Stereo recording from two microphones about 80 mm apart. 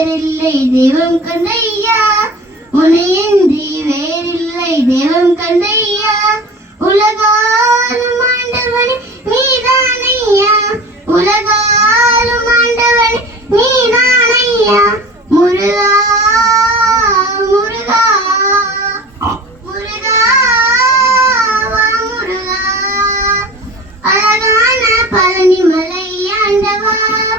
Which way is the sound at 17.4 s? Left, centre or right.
Right.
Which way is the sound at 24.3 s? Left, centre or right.
Right.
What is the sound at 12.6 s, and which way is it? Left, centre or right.
Child singing, right.